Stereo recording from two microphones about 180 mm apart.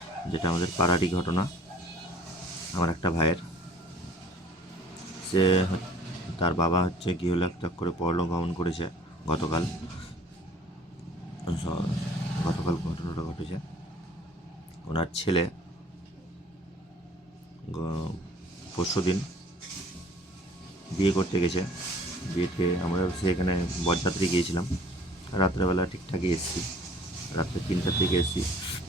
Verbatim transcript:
যেটা আমাদের পাড়ারই ঘটনা। আমার একটা ভাইয়ের, সে তার বাবা হচ্ছে গৃহলাভ ত্যাগ করে পরলোক গমন করেছে গতকাল গতকাল ঘটনাটা ঘটেছে। ওনার ছেলে পরশু দিন বিয়ে করতে গেছে। বিয়েতে আমরা সেখানে বরযাত্রী গিয়েছিলাম, রাত্রেবেলা ঠিকঠাকই এসেছি, রাত্রে তিনটার দিকে এসেছি।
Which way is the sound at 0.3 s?
25° left (ahead or behind).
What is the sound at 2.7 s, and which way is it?
Speech, 25° left (ahead or behind).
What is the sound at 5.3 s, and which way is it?
Speech, 30° left (ahead or behind).